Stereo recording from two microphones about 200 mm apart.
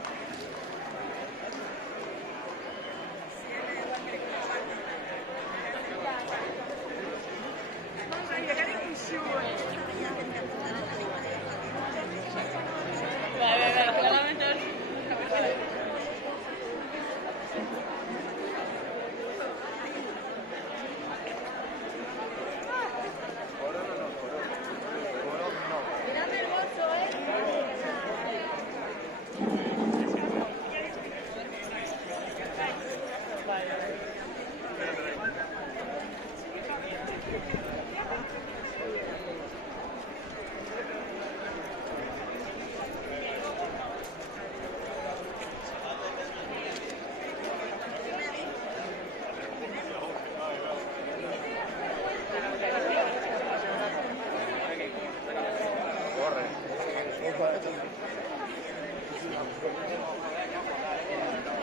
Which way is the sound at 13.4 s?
35° right (ahead or behind).